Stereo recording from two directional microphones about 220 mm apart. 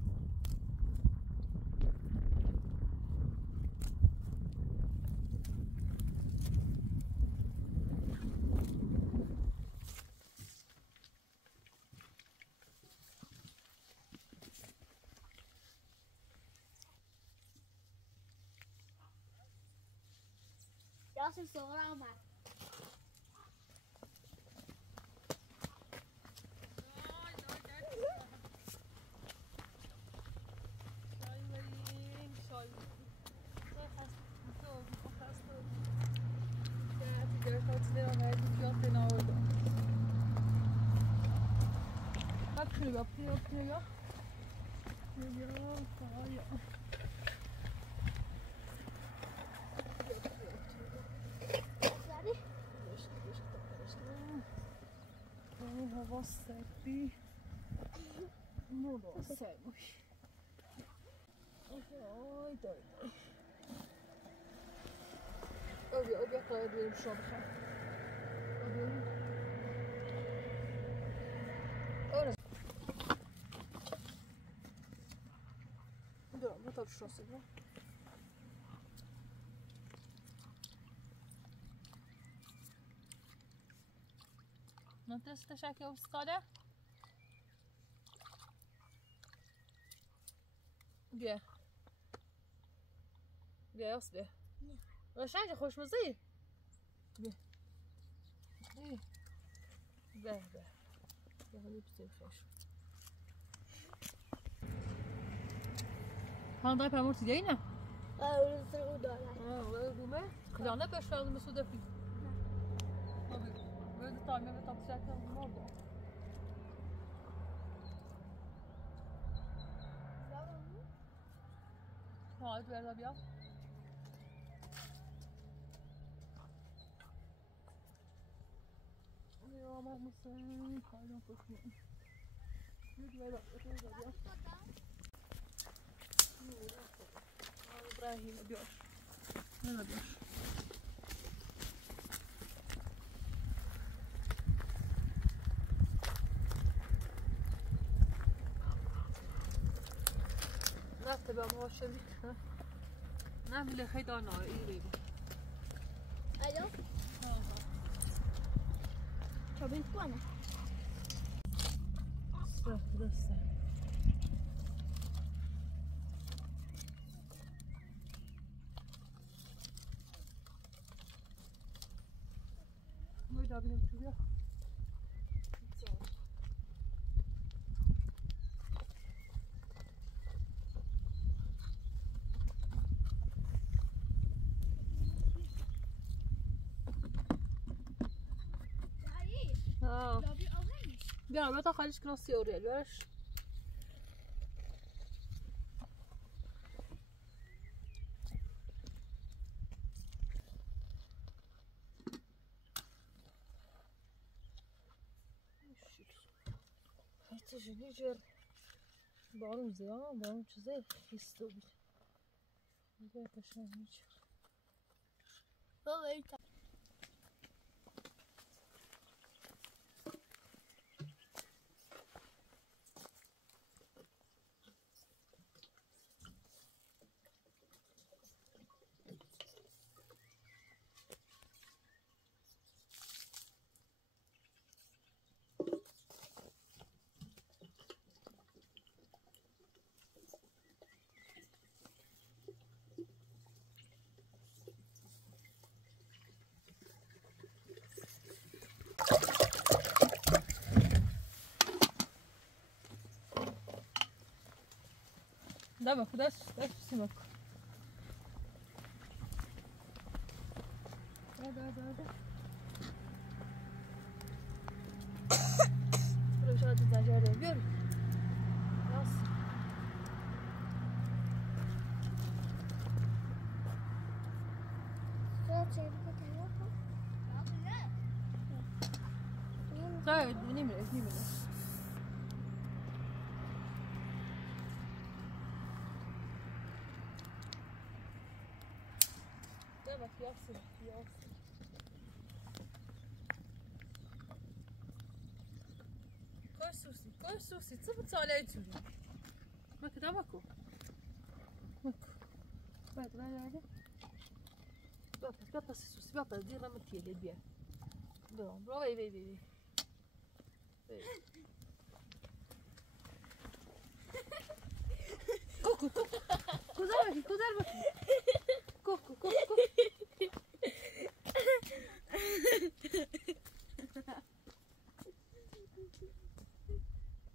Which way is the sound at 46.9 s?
55° right (ahead or behind).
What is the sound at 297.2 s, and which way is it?
Speech, 65° right (ahead or behind).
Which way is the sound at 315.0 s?
Centre (ahead or behind).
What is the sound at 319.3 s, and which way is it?
Speech, 5° right (ahead or behind).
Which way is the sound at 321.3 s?
55° right (ahead or behind).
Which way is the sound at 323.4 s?
15° right (ahead or behind).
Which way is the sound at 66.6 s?
60° right (ahead or behind).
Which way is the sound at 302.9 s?
10° right (ahead or behind).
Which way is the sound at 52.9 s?
25° right (ahead or behind).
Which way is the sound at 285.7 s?
20° right (ahead or behind).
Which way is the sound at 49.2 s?
60° right (ahead or behind).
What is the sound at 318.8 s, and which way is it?
Speech, 15° left (ahead or behind).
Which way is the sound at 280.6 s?
10° right (ahead or behind).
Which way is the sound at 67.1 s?
55° right (ahead or behind).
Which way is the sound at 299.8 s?
35° right (ahead or behind).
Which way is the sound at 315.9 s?
Centre (ahead or behind).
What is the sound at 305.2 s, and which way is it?
Speech, 10° right (ahead or behind).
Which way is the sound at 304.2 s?
30° right (ahead or behind).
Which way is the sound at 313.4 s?
5° right (ahead or behind).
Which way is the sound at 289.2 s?
20° right (ahead or behind).